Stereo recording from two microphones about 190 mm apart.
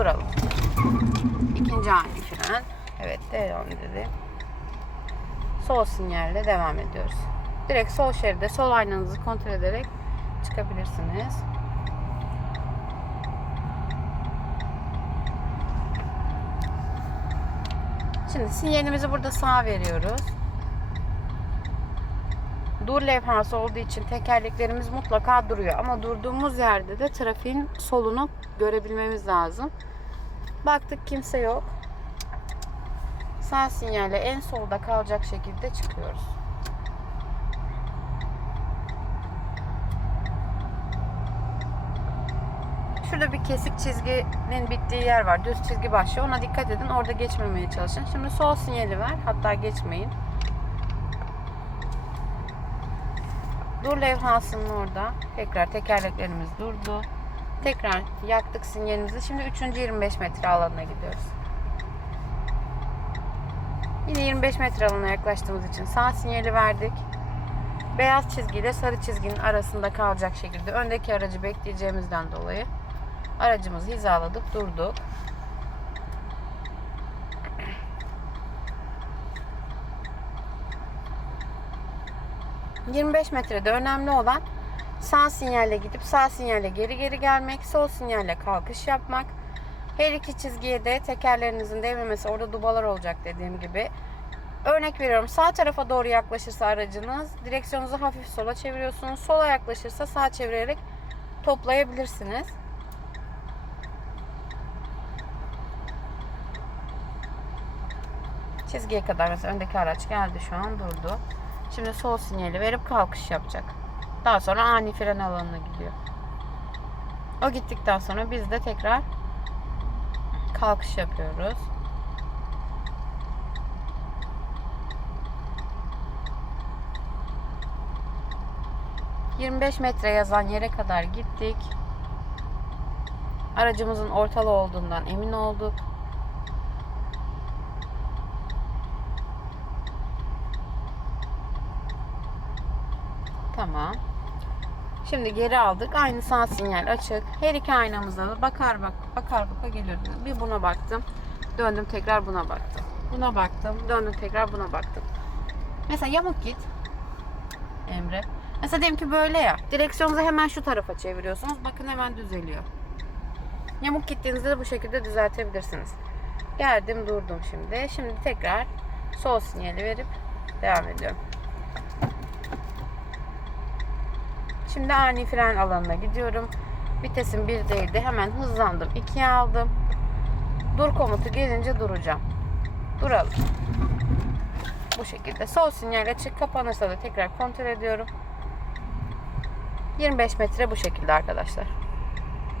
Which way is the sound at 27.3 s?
35° right (ahead or behind).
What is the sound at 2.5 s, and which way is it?
A woman's voice, 5° left (ahead or behind).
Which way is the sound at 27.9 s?
15° right (ahead or behind).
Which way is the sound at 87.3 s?
Centre (ahead or behind).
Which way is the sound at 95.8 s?
20° left (ahead or behind).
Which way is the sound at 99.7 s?
Centre (ahead or behind).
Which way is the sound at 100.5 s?
10° left (ahead or behind).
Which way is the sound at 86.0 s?
Centre (ahead or behind).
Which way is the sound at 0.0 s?
Centre (ahead or behind).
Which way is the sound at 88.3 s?
15° left (ahead or behind).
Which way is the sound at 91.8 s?
15° left (ahead or behind).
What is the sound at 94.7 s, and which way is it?
Speech, 15° left (ahead or behind).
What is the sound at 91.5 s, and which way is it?
Speech, centre (ahead or behind).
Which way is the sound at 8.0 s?
10° right (ahead or behind).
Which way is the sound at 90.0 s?
20° left (ahead or behind).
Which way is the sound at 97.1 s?
15° left (ahead or behind).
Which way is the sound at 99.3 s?
15° left (ahead or behind).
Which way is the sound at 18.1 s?
Centre (ahead or behind).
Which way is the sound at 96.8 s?
Centre (ahead or behind).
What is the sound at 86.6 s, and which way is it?
Speech, 15° left (ahead or behind).